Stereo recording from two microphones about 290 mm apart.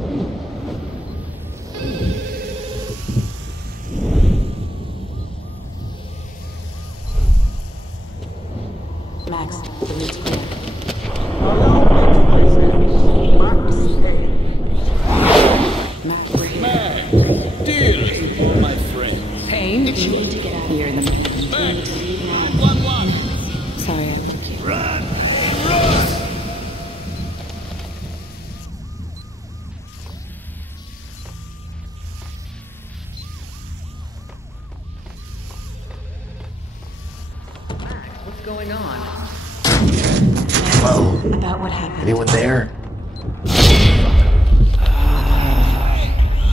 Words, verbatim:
Max, the route clear. Allow me to present Max Payne. Max, we're here. Max, dearly, my friend. Payne? You need to get out of here in the morning. Max, one one. Sorry, I took you. Run! Run! Max, what's going on? Whoa. About what happened. Anyone there?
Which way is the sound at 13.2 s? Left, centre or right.
Centre.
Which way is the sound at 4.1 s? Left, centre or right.
Centre.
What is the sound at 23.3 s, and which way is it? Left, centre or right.
Music, centre.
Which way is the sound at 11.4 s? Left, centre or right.
Centre.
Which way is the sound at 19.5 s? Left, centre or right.
Centre.